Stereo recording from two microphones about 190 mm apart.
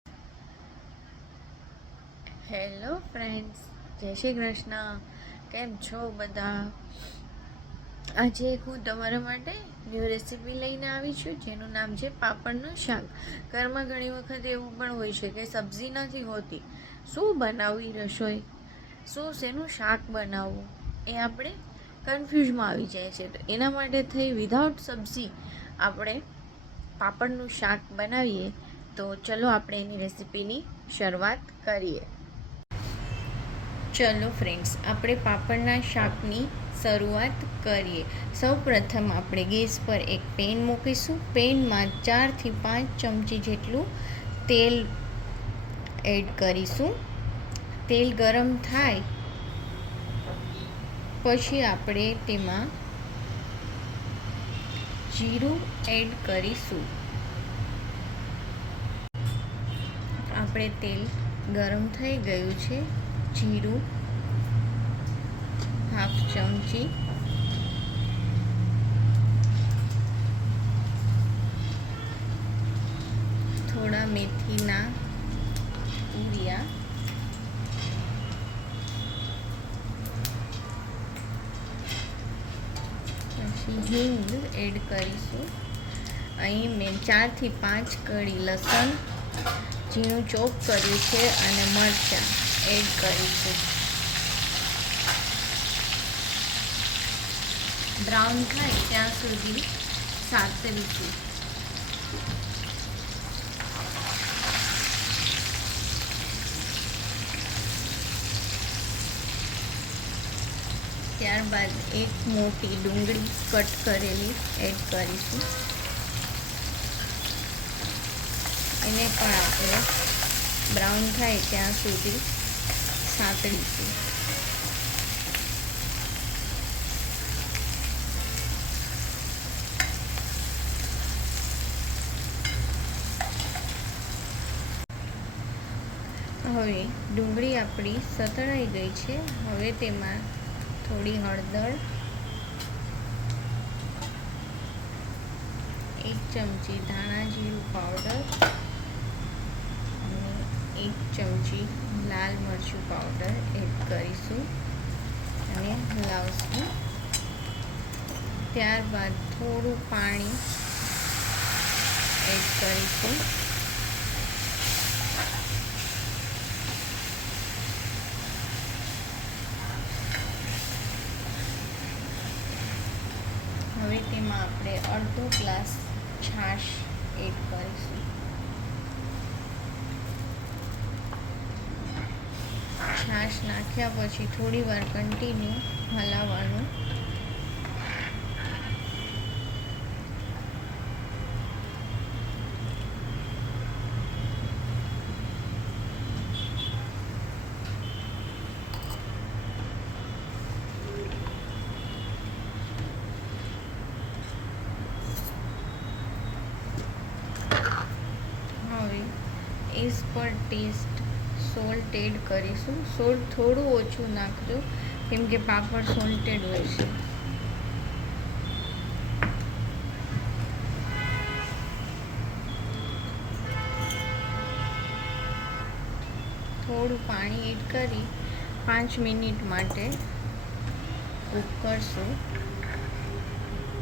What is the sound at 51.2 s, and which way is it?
A woman's voice, 45° left (ahead or behind).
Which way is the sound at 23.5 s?
20° right (ahead or behind).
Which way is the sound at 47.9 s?
55° left (ahead or behind).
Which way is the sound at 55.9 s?
55° left (ahead or behind).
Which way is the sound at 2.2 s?
15° right (ahead or behind).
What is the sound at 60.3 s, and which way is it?
A woman's voice, 50° left (ahead or behind).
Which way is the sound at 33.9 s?
50° left (ahead or behind).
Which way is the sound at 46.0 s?
45° left (ahead or behind).